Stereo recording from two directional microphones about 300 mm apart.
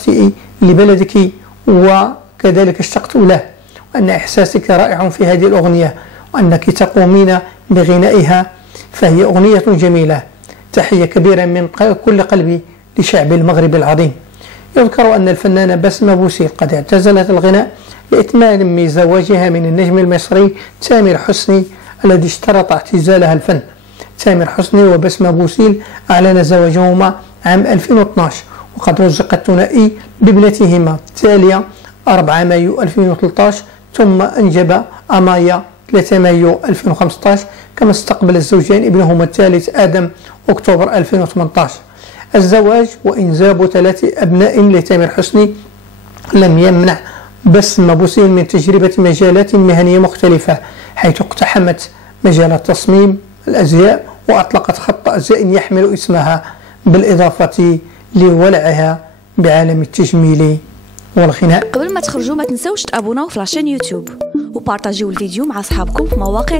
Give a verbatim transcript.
لبلدك وكذلك اشتقت له، وأن إحساسك رائع في هذه الأغنية وأنك تقومين بغنائها، فهي أغنية جميلة. تحية كبيرة من كل قلبي لشعب المغرب العظيم. يذكر أن الفنانة بسمة بوسيل قد اعتزلت الغناء لإتمام زواجها من النجم المصري تامر حسني الذي اشترط اعتزالها الفن. تامر حسني وبسمة بوسيل أعلن زواجهما عام ألفين واثني عشر، وقد رزق الثنائي بابنتهما التالية أربعة مايو ألفين وثلاثة عشر، ثم أنجب أمايا ثلاثة مايو ألفين وخمسة عشر، كما استقبل الزوجين ابنهما الثالث آدم أكتوبر ألفين وثمانية عشر. الزواج وإنجاب ثلاث أبناء لتامر حسني لم يمنع بسمة بوسيل من تجربة مجالات مهنية مختلفة، حيث اقتحمت مجال التصميم الأزياء وأطلقت خط أزياء يحمل اسمها، بالإضافة لولعها بعالم التجميل والغناء. قبل ما تخرجوا ما تنسوش تابوناو في لاشين يوتيوب وبارطاجيو الفيديو مع أصحابكم في مواقع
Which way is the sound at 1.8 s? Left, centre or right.
Centre.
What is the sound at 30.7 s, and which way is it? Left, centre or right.
Speech, centre.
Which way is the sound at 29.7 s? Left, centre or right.
Left.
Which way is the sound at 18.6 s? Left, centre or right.
Centre.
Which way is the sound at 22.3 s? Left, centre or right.
Centre.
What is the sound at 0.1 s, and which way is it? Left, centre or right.
Speech, left.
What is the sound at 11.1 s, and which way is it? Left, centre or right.
Speech, centre.